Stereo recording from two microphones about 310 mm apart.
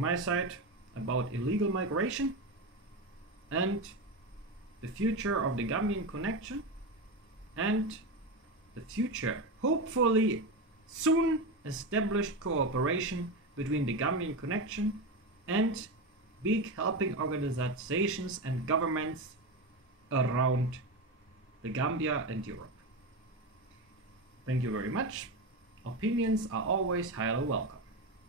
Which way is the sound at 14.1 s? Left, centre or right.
Right.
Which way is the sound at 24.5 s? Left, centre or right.
Right.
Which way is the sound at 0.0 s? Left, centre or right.
Right.